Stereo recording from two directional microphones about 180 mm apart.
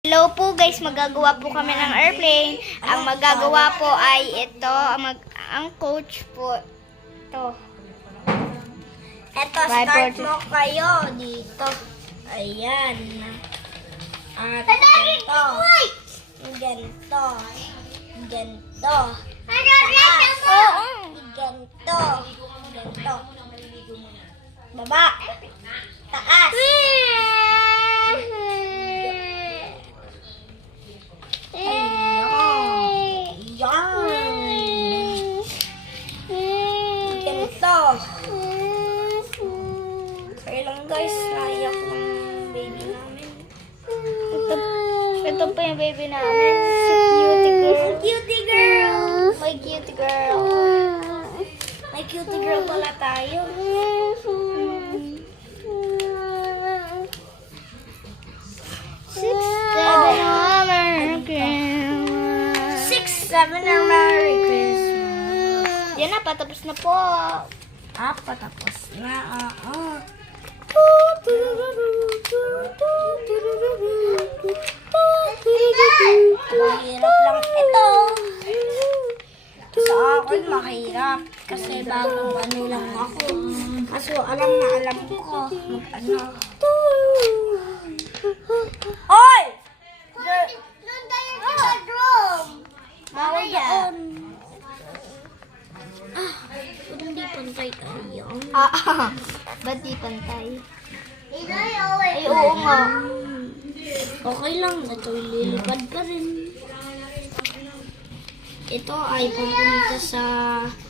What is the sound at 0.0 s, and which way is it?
Speech, 5° left (ahead or behind).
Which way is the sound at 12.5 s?
35° right (ahead or behind).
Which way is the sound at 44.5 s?
35° left (ahead or behind).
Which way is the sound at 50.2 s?
25° right (ahead or behind).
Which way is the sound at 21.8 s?
30° right (ahead or behind).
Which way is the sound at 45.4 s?
5° left (ahead or behind).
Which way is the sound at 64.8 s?
50° left (ahead or behind).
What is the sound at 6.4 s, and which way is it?
Speech, 15° left (ahead or behind).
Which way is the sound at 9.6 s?
Centre (ahead or behind).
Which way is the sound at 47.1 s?
15° right (ahead or behind).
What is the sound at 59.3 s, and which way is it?
Child singing, 30° left (ahead or behind).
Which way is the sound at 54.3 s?
30° left (ahead or behind).